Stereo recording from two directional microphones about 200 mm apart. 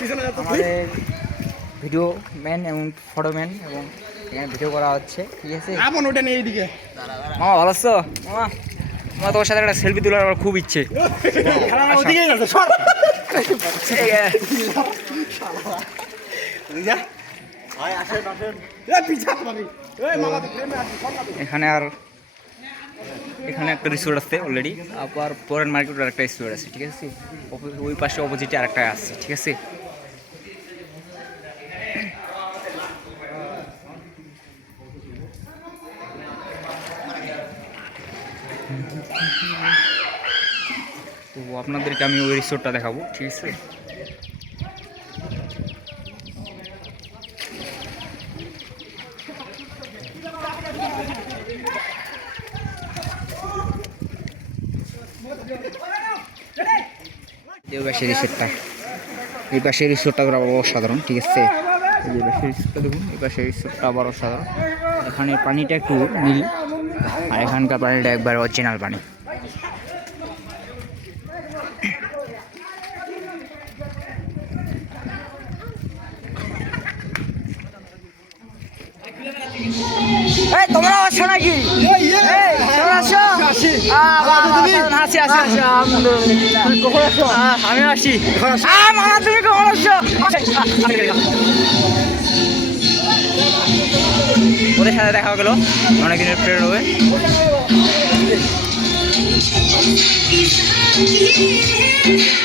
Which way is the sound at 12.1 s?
30° left (ahead or behind).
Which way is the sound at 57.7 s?
35° right (ahead or behind).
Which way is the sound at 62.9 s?
45° right (ahead or behind).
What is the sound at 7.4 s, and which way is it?
Speech, 10° left (ahead or behind).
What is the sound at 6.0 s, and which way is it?
A man's voice, 20° right (ahead or behind).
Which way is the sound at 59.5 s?
55° right (ahead or behind).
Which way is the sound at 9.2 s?
Centre (ahead or behind).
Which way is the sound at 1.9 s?
20° left (ahead or behind).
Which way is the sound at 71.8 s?
5° right (ahead or behind).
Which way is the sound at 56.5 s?
50° left (ahead or behind).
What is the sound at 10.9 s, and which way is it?
Speech, 40° left (ahead or behind).